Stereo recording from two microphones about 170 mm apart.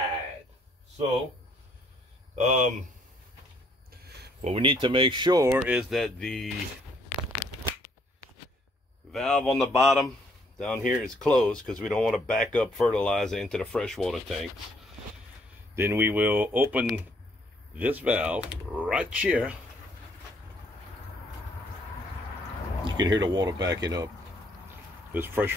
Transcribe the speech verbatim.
So, um, what we need to make sure is that the valve on the bottom down here is closed, because we don't want to back up fertilizer into the freshwater tanks. Then we will open this valve right here. You can hear the water backing up. This fresh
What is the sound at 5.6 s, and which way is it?
Speech, 5° right (ahead or behind).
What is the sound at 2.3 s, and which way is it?
Speech, 45° right (ahead or behind).